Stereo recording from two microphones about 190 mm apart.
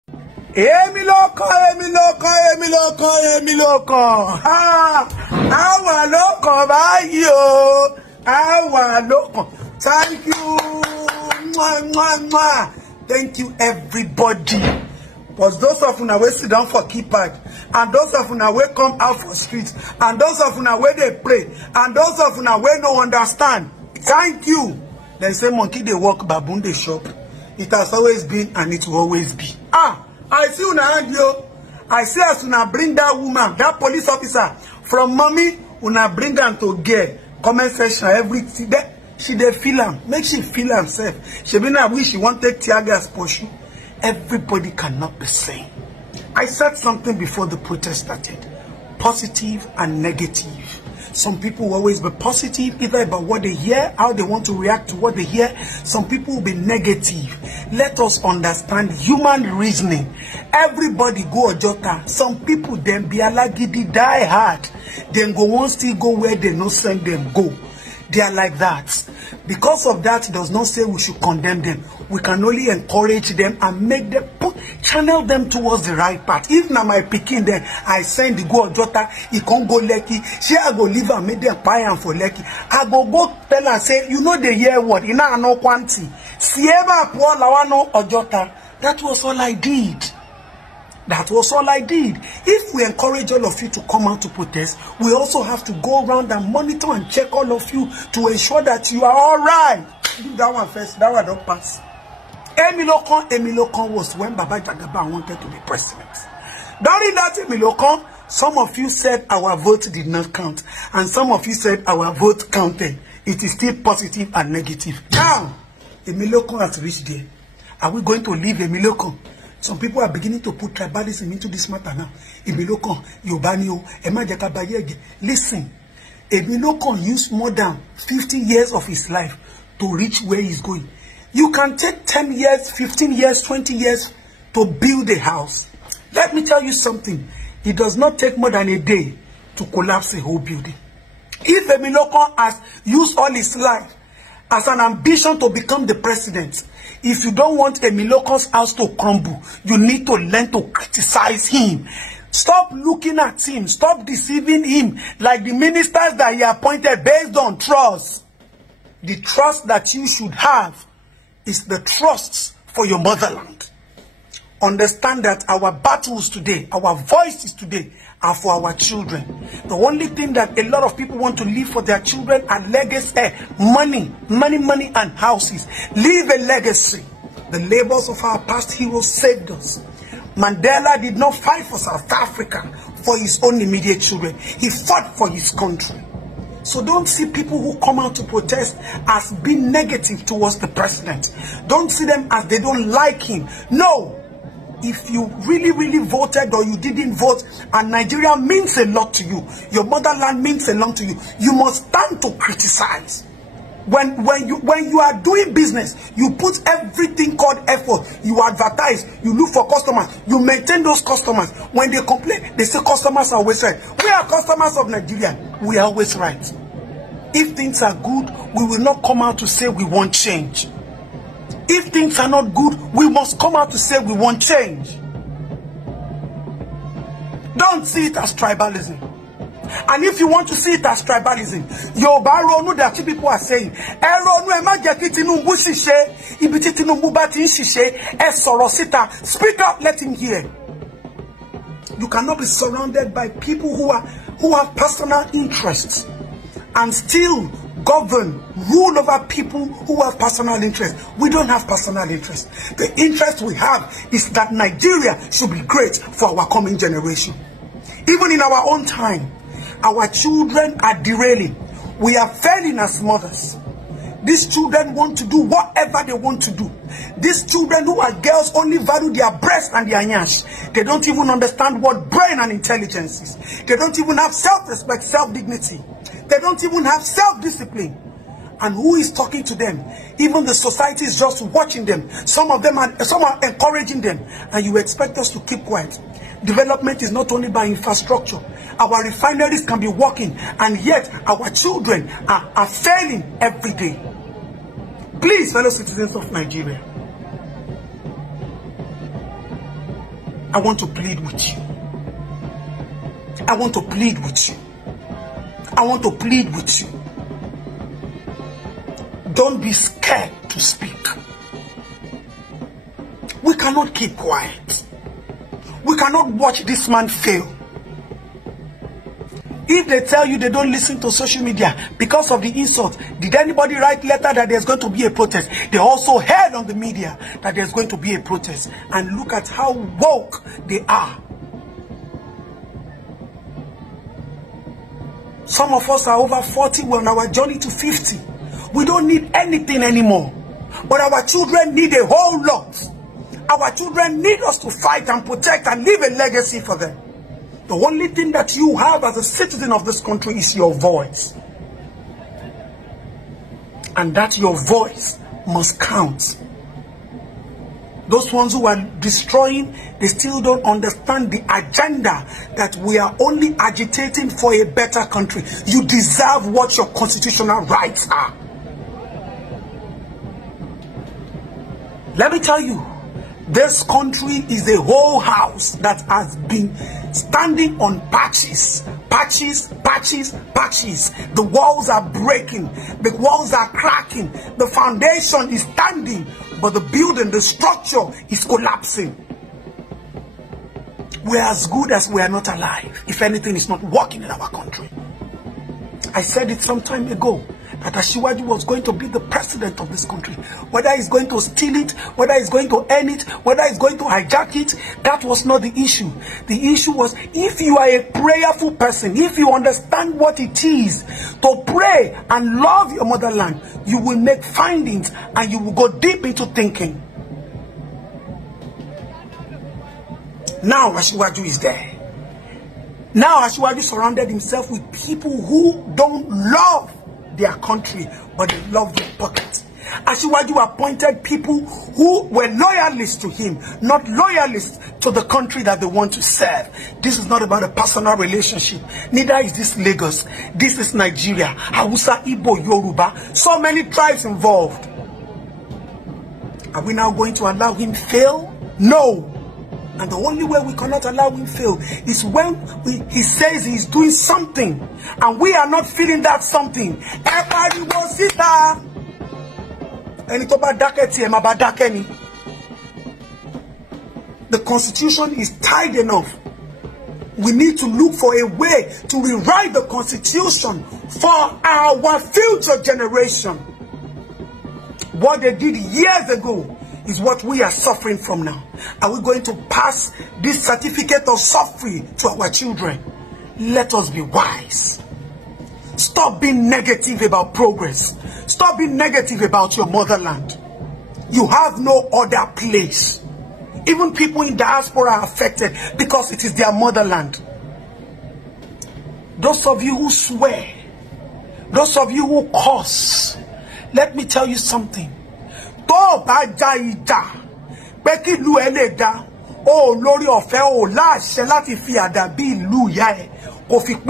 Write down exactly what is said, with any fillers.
Èmi lóko, èmi lóko, èmi lóko, èmi lóko. Ah, àwa lóko báyìí o. Àwa lóko. Thank you. Mwah, mwah, mwah. Thank you, everybody. But those of una wey sit down for keypad, and those of una wey come out for streets, and those of una wey they pray, and those of una wey no understand, thank you. They say monkey they walk, baboon they shop. It has always been and it will always be. Ah, I see una hand yo. I see as una bring that woman, that police officer from mommy, una bring her to girl. Comment section, everything. That she they feel am. Make she feel herself. She be na wish she want take tear gas pursue. Everybody cannot be same. I said something before the protest started. Positive and negative. Some people will always be positive, either about what they hear, how they want to react to what they hear. Some people will be negative. Let us understand human reasoning. Everybody go Ojota. Some people then be alagidi die hard. Then go one still go where they no send them go. They are like that. Because of that, it does not say we should condemn them. We can only encourage them and make them put, channel them towards the right path. If now my picking then I send the go Ojota, he can't go Lekki. She I go leave and make them pay and for Lekki. I go go tell her say, you know the year what? You know no quantity. Si ever poor lawano Ojota. That was all I did. That was all I did. If we encourage all of you to come out to protest, we also have to go around and monitor and check all of you to ensure that you are all right. Do that one first. That one don't pass. Emilokon, Emilokon was when Baba Jagaba wanted to be president. During that Emilokon, some of you said our vote did not count. And some of you said our vote counted. It is still positive and negative. Now, Emilokon has reached there. Are we going to leave Emilokon? Some people are beginning to put tribalism into this matter now. Emilokon, Yobanio, Emajaka Bayege. Listen, Emilokon used more than fifty years of his life to reach where he's going. You can take ten years, fifteen years, twenty years to build a house. Let me tell you something. It does not take more than a day to collapse a whole building. If Emilokon has used all his life as an ambition to become the president, if you don't want Emilokon's house to crumble, you need to learn to criticize him. Stop looking at him. Stop deceiving him like the ministers that he appointed based on trust. The trust that you should have is the trust for your motherland. Understand that our battles today, our voices today are for our children. The only thing that a lot of people want to leave for their children are legacy, money, money, money and houses. Leave a legacy. The labors of our past heroes saved us. Mandela did not fight for South Africa for his own immediate children. He fought for his country. So don't see people who come out to protest as being negative towards the president. Don't see them as they don't like him. No. If you really, really voted or you didn't vote and Nigeria means a lot to you, your motherland means a lot to you, you must stand to criticize. When, when, you, when you are doing business, you put everything called effort. You advertise, you look for customers, you maintain those customers. When they complain, they say customers are always right. We are customers of Nigeria. We are always right. If things are good, we will not come out to say we want change. If things are not good, we must come out to say we want change. Don't see it as tribalism. And if you want to see it as tribalism, Yoruba ronu that two people are saying, "E ronu e ma je ki Tinubu sise, ibi ti Tinubu ba ti sise, e sọ̀rọ̀ síta, speak up, let him hear." You cannot be surrounded by people who are who have personal interests and still govern, rule over people who have personal interest. We don't have personal interest. The interest we have is that Nigeria should be great for our coming generation. Even in our own time, our children are derailing. We are failing as mothers. These children want to do whatever they want to do. These children who are girls only value their breasts and their nyash. They don't even understand what brain and intelligence is. They don't even have self-respect, self-dignity. They don't even have self-discipline. And who is talking to them? Even the society is just watching them. Some of them are, some are encouraging them. And you expect us to keep quiet. Development is not only by infrastructure. Our refineries can be working, and yet our children are, are failing every day. Please, fellow citizens of Nigeria, I want to plead with you. I want to plead with you. I want to plead with you. Don't be scared to speak. We cannot keep quiet. We cannot watch this man fail. If they tell you they don't listen to social media because of the insult, did anybody write letter that there's going to be a protest? They also heard on the media that there's going to be a protest. And look at how woke they are. Some of us are over forty. We're on our journey to fifty. We don't need anything anymore. But our children need a whole lot. Our children need us to fight and protect and leave a legacy for them. The only thing that you have as a citizen of this country is your voice. And that your voice must count. Those ones who are destroying, they still don't understand the agenda that we are only agitating for a better country. You deserve what your constitutional rights are. Let me tell you, this country is a whole house that has been standing on patches, patches, patches, patches. The walls are breaking, the walls are cracking, the foundation is standing, but the building, the structure is collapsing. We are as good as we are not alive, if anything is not working in our country. I said it some time ago, that Asiwaju was going to be the president of this country. Whether he's going to steal it, whether he's going to earn it, whether he's going to hijack it, that was not the issue. The issue was, if you are a prayerful person, if you understand what it is to pray and love your motherland, you will make findings and you will go deep into thinking. Now Asiwaju is there. Now Asiwaju surrounded himself with people who don't love their country, but they love their pockets. Asiwaju appointed people who were loyalists to him, not loyalists to the country that they want to serve. This is not about a personal relationship. Neither is this Lagos. This is Nigeria. Hausa, Igbo, Yoruba. So many tribes involved. Are we now going to allow him fail? No. And the only way we cannot allow him fail is when we, he says he's doing something and we are not feeling that something. Everybody wants it. The constitution is tight enough. We need to look for a way to rewrite the constitution for our future generation. What they did years ago is what we are suffering from now. Are we going to pass this certificate of suffering to our children? Let us be wise. Stop being negative about progress. Stop being negative about your motherland. You have no other place. Even people in diaspora are affected because it is their motherland. Those of you who swear, those of you who curse, let me tell you something. Oh Lord, of hell, last shall not fi adabi luya.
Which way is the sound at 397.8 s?
10° left (ahead or behind).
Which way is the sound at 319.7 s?
10° left (ahead or behind).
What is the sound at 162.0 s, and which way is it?
Speech, centre (ahead or behind).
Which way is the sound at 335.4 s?
10° left (ahead or behind).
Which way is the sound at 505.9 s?
10° left (ahead or behind).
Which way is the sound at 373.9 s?
15° left (ahead or behind).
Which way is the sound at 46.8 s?
10° left (ahead or behind).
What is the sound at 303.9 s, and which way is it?
Speech, 10° left (ahead or behind).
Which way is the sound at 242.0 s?
15° left (ahead or behind).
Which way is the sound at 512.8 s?
Centre (ahead or behind).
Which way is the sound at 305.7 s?
15° left (ahead or behind).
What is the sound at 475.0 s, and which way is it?
Speech, 10° left (ahead or behind).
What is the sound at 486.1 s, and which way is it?
Speech, 10° left (ahead or behind).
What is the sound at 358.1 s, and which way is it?
Speech, 10° left (ahead or behind).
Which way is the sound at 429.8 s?
10° left (ahead or behind).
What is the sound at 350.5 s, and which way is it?
Speech, 15° left (ahead or behind).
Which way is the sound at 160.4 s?
Centre (ahead or behind).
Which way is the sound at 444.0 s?
10° left (ahead or behind).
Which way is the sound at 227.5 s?
10° left (ahead or behind).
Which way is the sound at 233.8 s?
10° left (ahead or behind).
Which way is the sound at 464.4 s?
15° left (ahead or behind).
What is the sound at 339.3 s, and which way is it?
Speech, 10° left (ahead or behind).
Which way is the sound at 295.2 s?
10° left (ahead or behind).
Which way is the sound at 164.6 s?
10° left (ahead or behind).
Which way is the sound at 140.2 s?
10° left (ahead or behind).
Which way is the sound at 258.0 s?
10° left (ahead or behind).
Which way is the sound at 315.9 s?
10° left (ahead or behind).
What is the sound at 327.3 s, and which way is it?
Speech, 10° left (ahead or behind).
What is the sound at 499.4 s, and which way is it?
Speech, 10° left (ahead or behind).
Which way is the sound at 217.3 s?
15° left (ahead or behind).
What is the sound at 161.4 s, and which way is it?
Speech, 15° left (ahead or behind).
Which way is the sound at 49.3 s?
10° left (ahead or behind).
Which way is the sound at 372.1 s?
10° left (ahead or behind).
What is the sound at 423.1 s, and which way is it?
A man's voice, centre (ahead or behind).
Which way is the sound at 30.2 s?
15° left (ahead or behind).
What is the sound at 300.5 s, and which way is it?
Speech, 10° left (ahead or behind).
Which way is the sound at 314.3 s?
10° left (ahead or behind).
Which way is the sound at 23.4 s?
5° left (ahead or behind).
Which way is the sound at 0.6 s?
10° left (ahead or behind).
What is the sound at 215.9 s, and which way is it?
A man's voice, centre (ahead or behind).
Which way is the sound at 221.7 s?
10° left (ahead or behind).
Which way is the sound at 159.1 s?
15° left (ahead or behind).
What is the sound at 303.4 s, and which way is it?
Speech, 15° left (ahead or behind).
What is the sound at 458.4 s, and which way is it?
Speech, 5° left (ahead or behind).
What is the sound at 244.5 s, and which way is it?
Speech, 15° left (ahead or behind).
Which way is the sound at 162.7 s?
10° left (ahead or behind).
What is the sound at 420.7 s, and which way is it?
A man's voice, 10° left (ahead or behind).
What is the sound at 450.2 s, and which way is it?
Music, 15° left (ahead or behind).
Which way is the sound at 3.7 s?
10° left (ahead or behind).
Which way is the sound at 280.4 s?
15° left (ahead or behind).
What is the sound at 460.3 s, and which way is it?
Music, 15° left (ahead or behind).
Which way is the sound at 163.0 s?
Centre (ahead or behind).